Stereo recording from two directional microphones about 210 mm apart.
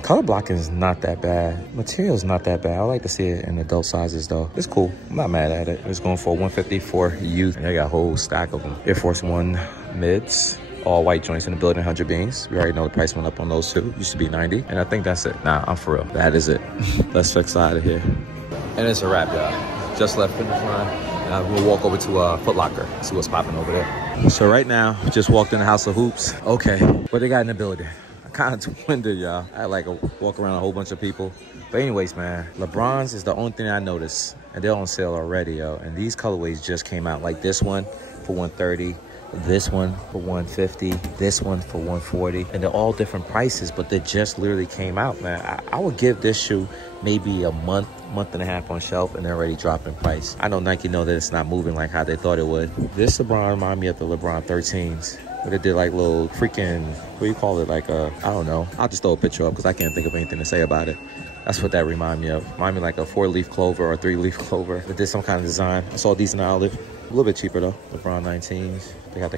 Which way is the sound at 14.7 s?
5° right (ahead or behind).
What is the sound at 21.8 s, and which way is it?
Speech, 5° left (ahead or behind).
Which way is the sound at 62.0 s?
20° right (ahead or behind).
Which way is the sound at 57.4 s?
25° right (ahead or behind).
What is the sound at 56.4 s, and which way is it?
Speech, 15° right (ahead or behind).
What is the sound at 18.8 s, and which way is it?
Speech, 5° left (ahead or behind).